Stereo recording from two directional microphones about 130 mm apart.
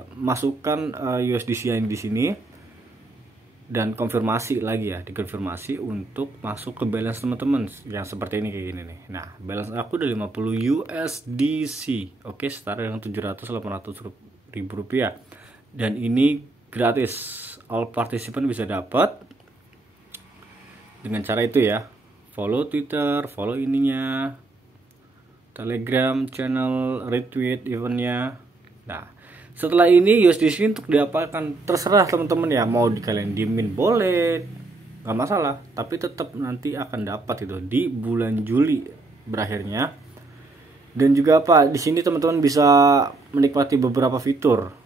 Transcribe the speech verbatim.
masukkan uh, U S D C ini di sini dan konfirmasi lagi ya, dikonfirmasi untuk masuk ke balance teman-teman yang seperti ini kayak gini nih. Nah, balance aku udah lima puluh U S D C. Oke, setara dengan tujuh ratus delapan ratus ribu rupiah. Dan ini gratis. All participant bisa dapat dengan cara itu ya. Follow Twitter, follow ininya, Telegram channel, retweet eventnya. Nah, setelah ini U S D C untuk diapakan terserah teman-teman ya, mau di kalian diemin boleh, nggak masalah, tapi tetap nanti akan dapat itu di bulan Juli berakhirnya. Dan juga apa di sini teman-teman bisa menikmati beberapa fitur.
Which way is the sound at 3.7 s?
20° right (ahead or behind).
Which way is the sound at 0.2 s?
20° right (ahead or behind).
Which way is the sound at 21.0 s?
15° right (ahead or behind).